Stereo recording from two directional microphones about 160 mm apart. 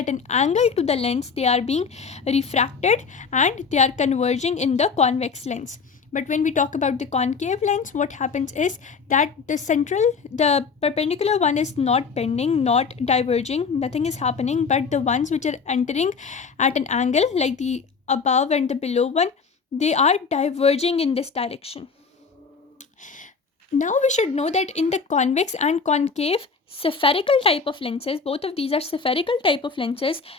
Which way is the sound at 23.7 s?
50° left (ahead or behind).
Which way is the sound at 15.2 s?
45° left (ahead or behind).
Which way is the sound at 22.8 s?
55° left (ahead or behind).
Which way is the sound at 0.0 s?
45° left (ahead or behind).